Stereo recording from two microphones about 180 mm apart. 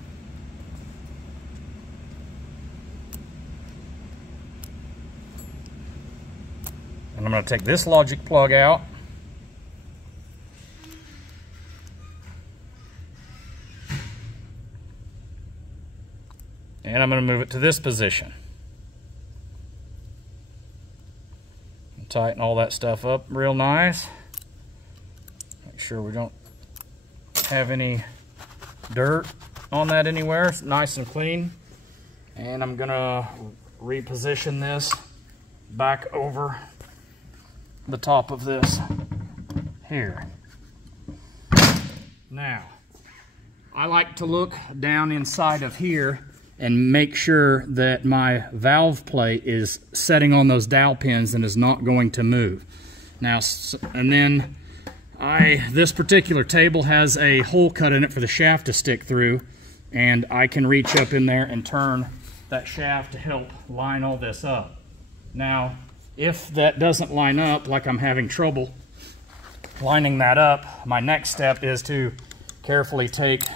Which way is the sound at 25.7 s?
20° right (ahead or behind).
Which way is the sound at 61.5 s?
25° right (ahead or behind).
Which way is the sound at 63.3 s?
40° right (ahead or behind).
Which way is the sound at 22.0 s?
30° right (ahead or behind).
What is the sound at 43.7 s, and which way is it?
Speech, 35° right (ahead or behind).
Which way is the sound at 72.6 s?
20° right (ahead or behind).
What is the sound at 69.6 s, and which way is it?
A man's voice, 35° right (ahead or behind).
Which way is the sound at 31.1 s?
40° right (ahead or behind).